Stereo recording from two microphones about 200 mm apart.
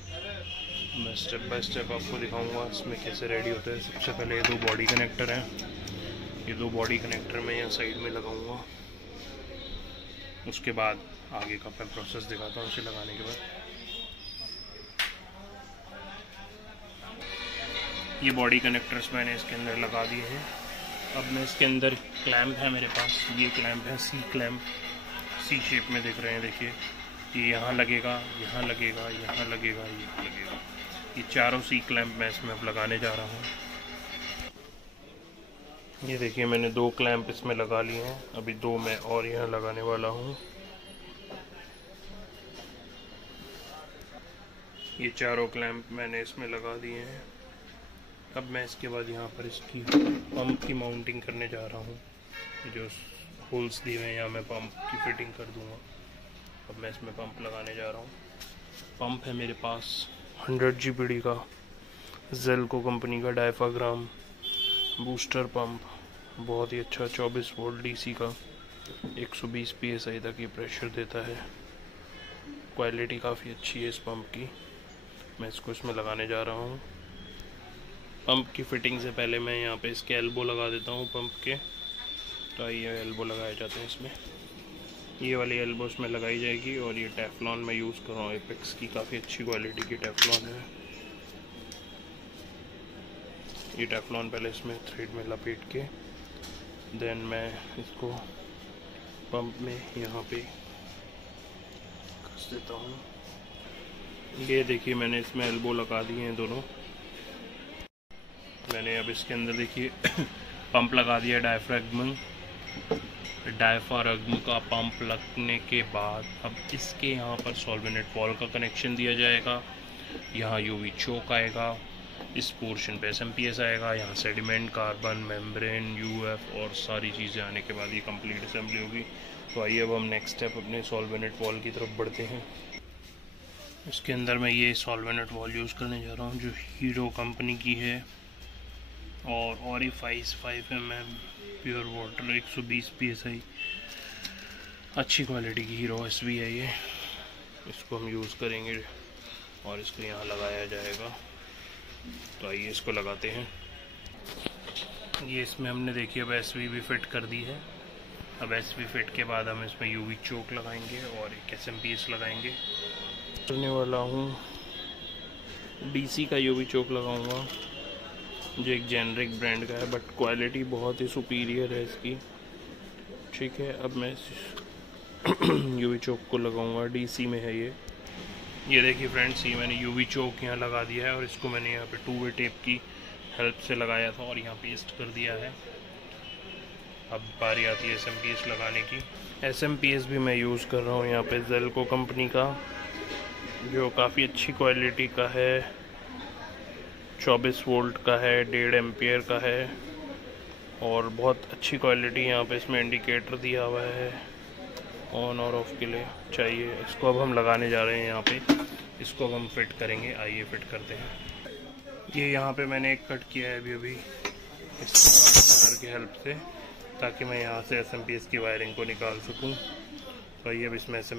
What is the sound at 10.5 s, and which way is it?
Speech, 5° right (ahead or behind).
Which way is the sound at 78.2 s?
5° left (ahead or behind).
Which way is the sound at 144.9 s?
5° right (ahead or behind).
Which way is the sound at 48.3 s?
Centre (ahead or behind).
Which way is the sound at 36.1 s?
5° right (ahead or behind).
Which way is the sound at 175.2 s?
Centre (ahead or behind).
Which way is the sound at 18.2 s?
Centre (ahead or behind).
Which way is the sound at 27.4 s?
Centre (ahead or behind).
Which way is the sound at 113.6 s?
5° left (ahead or behind).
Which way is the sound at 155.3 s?
5° right (ahead or behind).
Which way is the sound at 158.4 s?
5° right (ahead or behind).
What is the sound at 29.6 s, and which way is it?
Speech, 5° right (ahead or behind).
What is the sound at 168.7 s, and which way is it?
Speech, centre (ahead or behind).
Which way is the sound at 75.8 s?
Centre (ahead or behind).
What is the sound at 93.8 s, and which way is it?
Speech, 5° left (ahead or behind).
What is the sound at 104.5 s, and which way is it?
Speech, 5° left (ahead or behind).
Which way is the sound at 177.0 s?
Centre (ahead or behind).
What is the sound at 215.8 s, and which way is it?
Speech, 5° right (ahead or behind).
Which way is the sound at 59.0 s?
5° left (ahead or behind).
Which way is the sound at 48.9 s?
15° right (ahead or behind).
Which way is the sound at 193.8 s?
10° left (ahead or behind).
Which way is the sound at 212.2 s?
5° right (ahead or behind).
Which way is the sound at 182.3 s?
5° right (ahead or behind).